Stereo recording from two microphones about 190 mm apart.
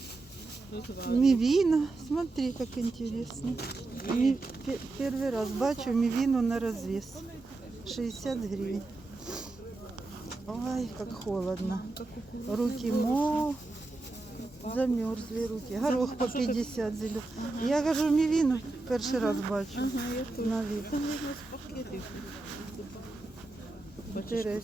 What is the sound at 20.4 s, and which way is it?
Speech, 50° left (ahead or behind).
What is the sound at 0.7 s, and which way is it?
Speech, 55° left (ahead or behind).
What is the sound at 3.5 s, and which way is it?
Speech, 55° left (ahead or behind).